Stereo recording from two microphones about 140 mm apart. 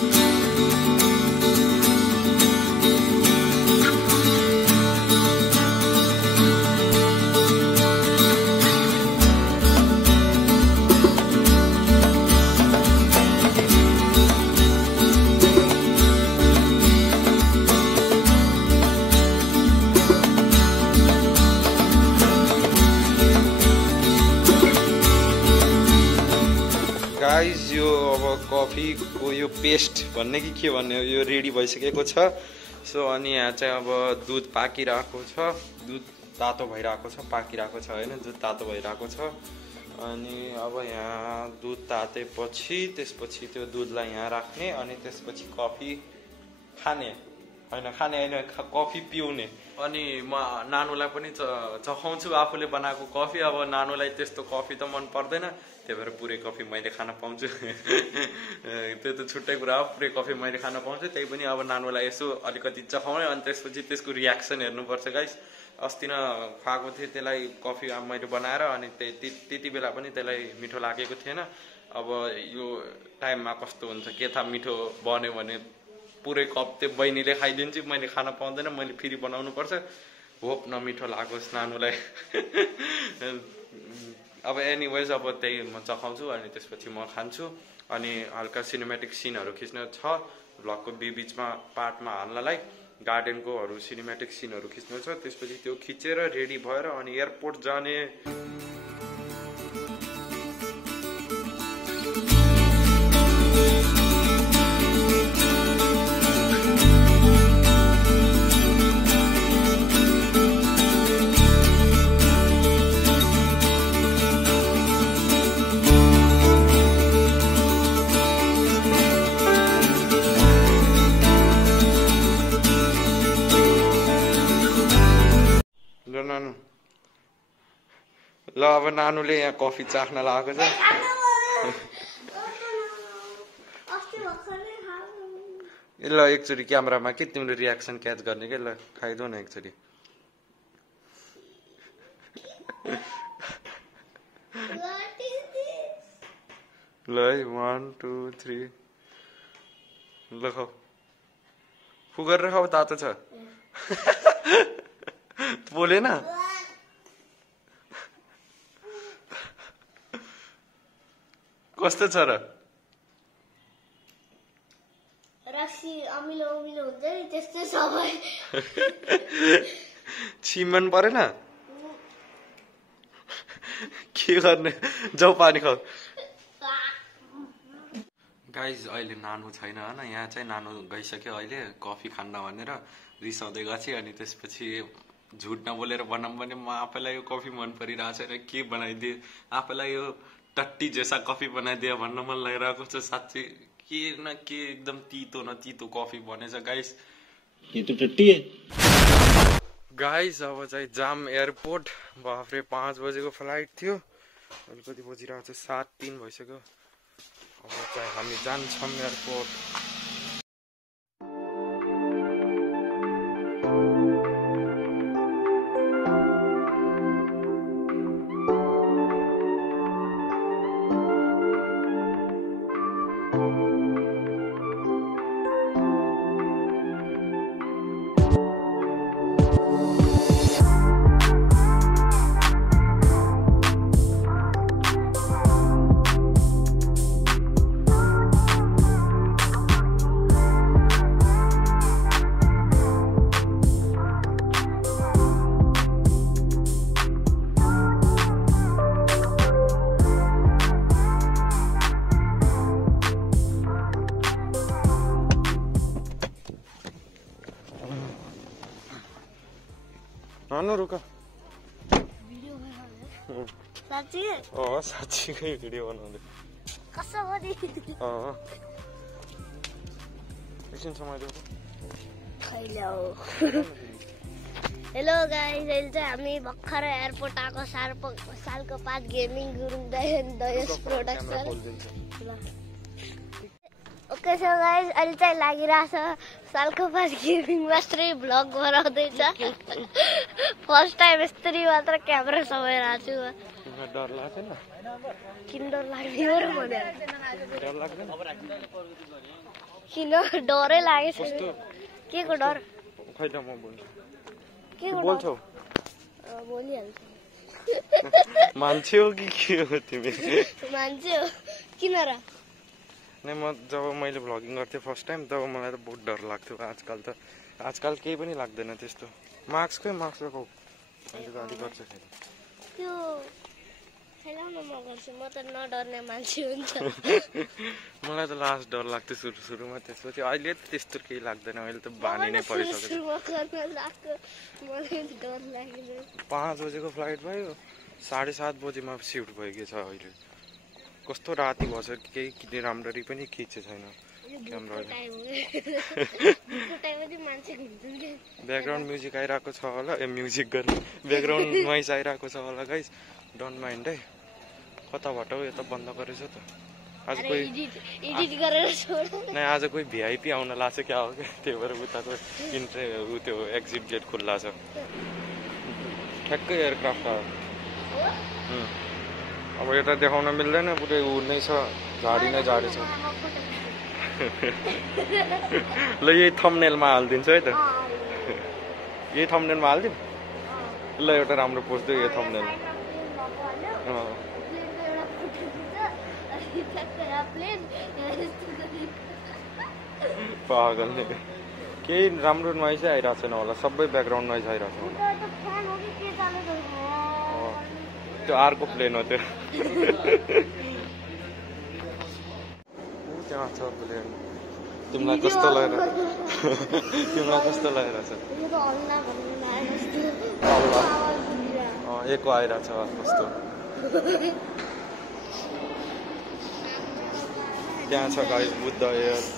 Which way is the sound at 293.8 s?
30° left (ahead or behind).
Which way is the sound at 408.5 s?
90° right.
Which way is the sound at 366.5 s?
30° right (ahead or behind).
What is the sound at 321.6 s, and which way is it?
Speech, 15° left (ahead or behind).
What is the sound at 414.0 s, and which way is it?
Speech, 90° right.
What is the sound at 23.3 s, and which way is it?
Music, centre (ahead or behind).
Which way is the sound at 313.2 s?
10° left (ahead or behind).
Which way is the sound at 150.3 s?
10° right (ahead or behind).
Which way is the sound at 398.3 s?
20° right (ahead or behind).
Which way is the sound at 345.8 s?
Centre (ahead or behind).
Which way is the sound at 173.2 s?
10° right (ahead or behind).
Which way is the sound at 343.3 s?
15° right (ahead or behind).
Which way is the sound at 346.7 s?
75° right (ahead or behind).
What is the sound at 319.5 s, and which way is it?
Speech, 20° left (ahead or behind).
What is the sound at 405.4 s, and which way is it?
Speech, 20° right (ahead or behind).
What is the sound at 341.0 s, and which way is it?
Speech, centre (ahead or behind).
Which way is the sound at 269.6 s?
Centre (ahead or behind).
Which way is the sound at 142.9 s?
25° right (ahead or behind).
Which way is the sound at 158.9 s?
25° right (ahead or behind).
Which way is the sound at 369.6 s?
35° right (ahead or behind).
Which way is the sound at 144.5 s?
25° right (ahead or behind).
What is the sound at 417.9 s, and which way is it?
Speech, 15° right (ahead or behind).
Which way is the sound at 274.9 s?
5° left (ahead or behind).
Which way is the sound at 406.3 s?
30° right (ahead or behind).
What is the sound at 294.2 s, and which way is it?
Speech, 40° left (ahead or behind).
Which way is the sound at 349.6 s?
Centre (ahead or behind).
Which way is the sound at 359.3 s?
5° right (ahead or behind).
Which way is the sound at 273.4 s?
10° right (ahead or behind).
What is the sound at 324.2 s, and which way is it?
Speech, 60° right (ahead or behind).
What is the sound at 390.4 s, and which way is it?
Speech, 25° right (ahead or behind).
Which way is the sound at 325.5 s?
35° right (ahead or behind).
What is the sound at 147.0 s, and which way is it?
Speech, 25° right (ahead or behind).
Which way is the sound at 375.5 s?
20° right (ahead or behind).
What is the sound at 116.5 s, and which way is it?
Music, centre (ahead or behind).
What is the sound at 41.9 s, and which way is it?
A man's voice, centre (ahead or behind).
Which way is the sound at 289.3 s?
35° left (ahead or behind).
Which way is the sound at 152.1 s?
10° right (ahead or behind).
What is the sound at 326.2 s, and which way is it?
Speech, 45° right (ahead or behind).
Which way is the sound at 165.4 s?
45° right (ahead or behind).